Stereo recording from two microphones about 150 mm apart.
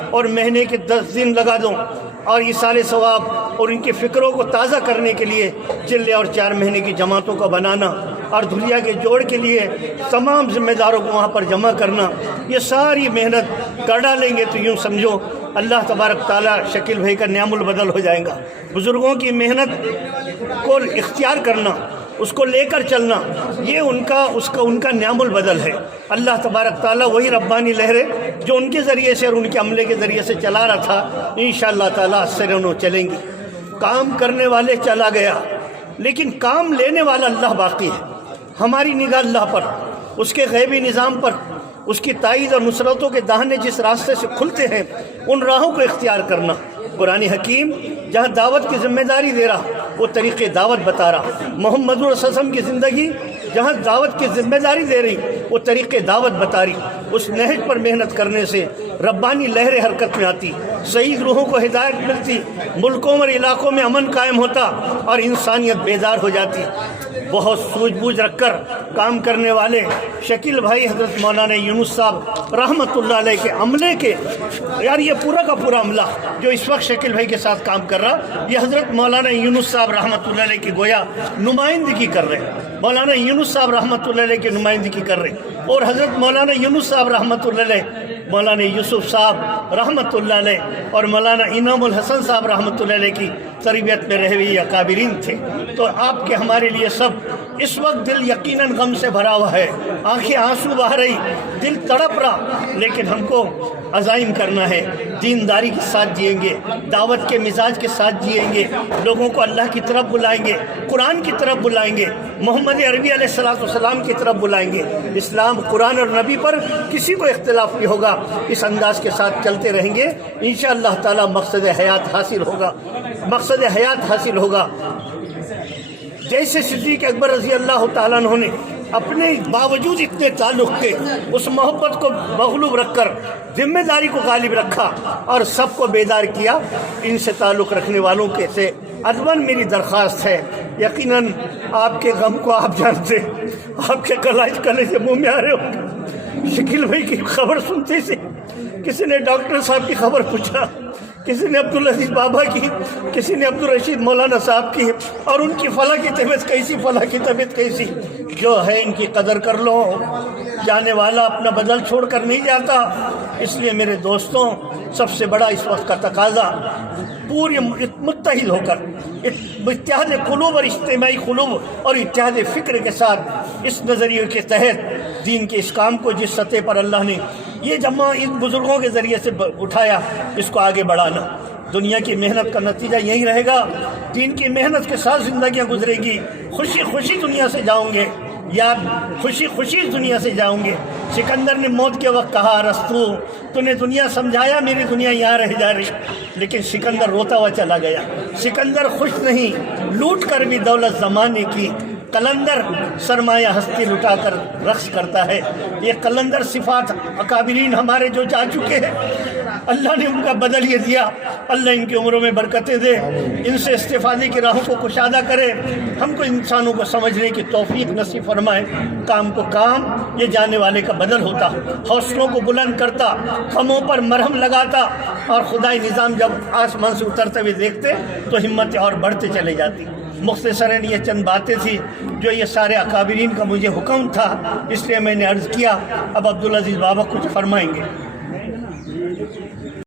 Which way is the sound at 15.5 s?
10° right (ahead or behind).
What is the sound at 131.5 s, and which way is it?
A man's voice, 30° right (ahead or behind).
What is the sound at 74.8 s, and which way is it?
A man's voice, centre (ahead or behind).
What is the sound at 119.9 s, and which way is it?
A man's voice, 25° right (ahead or behind).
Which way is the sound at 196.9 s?
45° right (ahead or behind).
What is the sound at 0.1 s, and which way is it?
A man's voice, 15° right (ahead or behind).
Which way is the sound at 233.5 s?
45° right (ahead or behind).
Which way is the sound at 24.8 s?
25° right (ahead or behind).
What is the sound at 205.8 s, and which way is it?
A man's voice, 45° right (ahead or behind).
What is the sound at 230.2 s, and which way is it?
A man's voice, 50° right (ahead or behind).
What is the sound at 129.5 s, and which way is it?
A man's voice, 55° right (ahead or behind).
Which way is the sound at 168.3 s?
30° right (ahead or behind).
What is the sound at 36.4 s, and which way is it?
A woman's voice, 25° right (ahead or behind).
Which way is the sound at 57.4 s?
25° right (ahead or behind).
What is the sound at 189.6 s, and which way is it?
Speech, 40° right (ahead or behind).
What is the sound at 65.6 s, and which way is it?
A man's voice, 20° right (ahead or behind).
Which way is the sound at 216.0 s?
45° right (ahead or behind).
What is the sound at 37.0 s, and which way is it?
A man's voice, 15° right (ahead or behind).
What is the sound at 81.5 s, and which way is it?
A man's voice, 55° right (ahead or behind).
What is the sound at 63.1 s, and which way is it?
A man's voice, 15° right (ahead or behind).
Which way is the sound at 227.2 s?
55° right (ahead or behind).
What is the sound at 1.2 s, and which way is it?
A man's voice, 25° right (ahead or behind).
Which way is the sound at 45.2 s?
15° right (ahead or behind).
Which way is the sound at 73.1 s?
5° left (ahead or behind).